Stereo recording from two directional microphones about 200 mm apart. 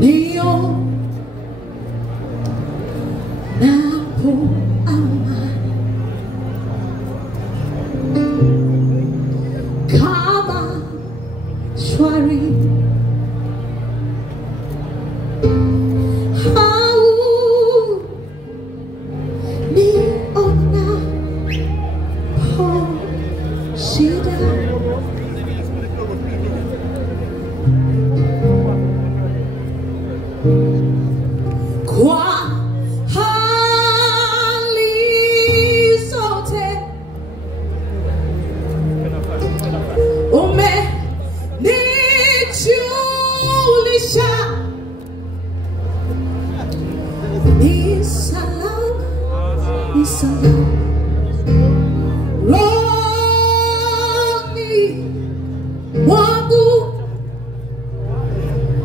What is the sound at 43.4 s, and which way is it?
Music, 20° right (ahead or behind).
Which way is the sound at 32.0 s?
20° right (ahead or behind).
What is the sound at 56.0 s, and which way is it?
Music, 25° right (ahead or behind).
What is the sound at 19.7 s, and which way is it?
Music, 20° right (ahead or behind).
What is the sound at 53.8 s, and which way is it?
Singing, 20° right (ahead or behind).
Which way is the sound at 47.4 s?
20° right (ahead or behind).